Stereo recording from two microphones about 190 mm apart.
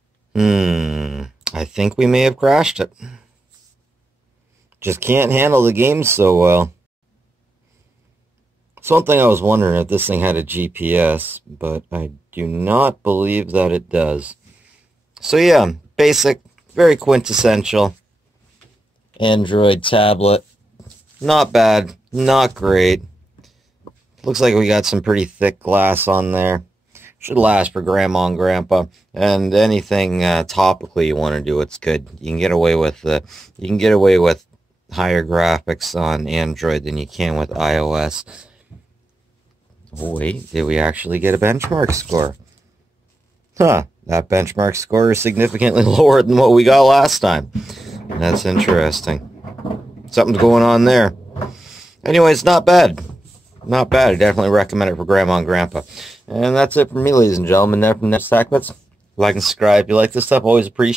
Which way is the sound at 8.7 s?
10° right (ahead or behind).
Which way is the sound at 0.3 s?
Centre (ahead or behind).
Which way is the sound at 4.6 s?
15° right (ahead or behind).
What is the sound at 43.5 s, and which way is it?
Speech, 15° right (ahead or behind).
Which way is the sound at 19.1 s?
25° left (ahead or behind).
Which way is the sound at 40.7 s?
5° right (ahead or behind).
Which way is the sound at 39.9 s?
10° left (ahead or behind).